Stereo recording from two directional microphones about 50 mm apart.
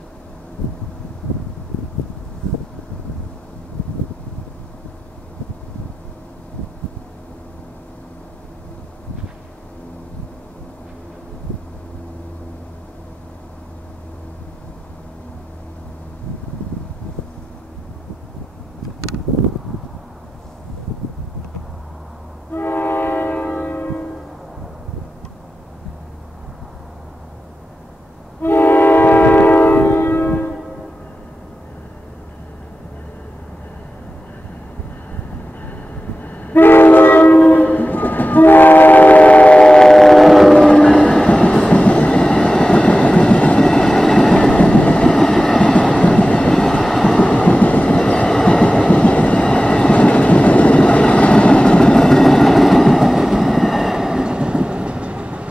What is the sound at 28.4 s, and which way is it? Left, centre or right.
Train, left.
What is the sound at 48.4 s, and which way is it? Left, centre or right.
Train, centre.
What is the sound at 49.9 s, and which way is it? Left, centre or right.
Vehicle, left.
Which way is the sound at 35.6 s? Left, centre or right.
Left.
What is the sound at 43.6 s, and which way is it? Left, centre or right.
Train, centre.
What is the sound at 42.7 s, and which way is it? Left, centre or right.
Vehicle, left.